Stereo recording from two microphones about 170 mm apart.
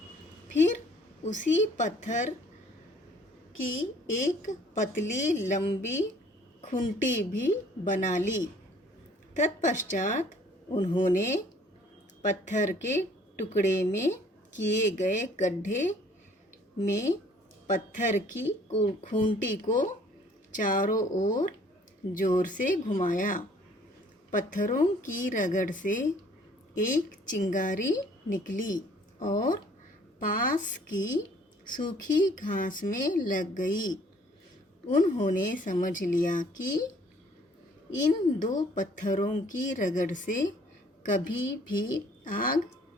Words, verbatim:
फिर उसी पत्थर की एक पतली लंबी खूंटी भी बना ली। तत्पश्चात उन्होंने पत्थर के टुकड़े में किए गए गड्ढे में पत्थर की खूंटी को चारों ओर जोर से घुमाया। पत्थरों की रगड़ से एक चिंगारी निकली और पास की सूखी घास में लग गई। उन्होंने समझ लिया कि इन दो पत्थरों की रगड़ से कभी भी आग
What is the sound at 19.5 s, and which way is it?
Speech, 50° left (ahead or behind).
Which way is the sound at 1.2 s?
45° left (ahead or behind).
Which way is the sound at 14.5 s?
45° left (ahead or behind).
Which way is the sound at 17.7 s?
50° left (ahead or behind).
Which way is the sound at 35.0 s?
50° left (ahead or behind).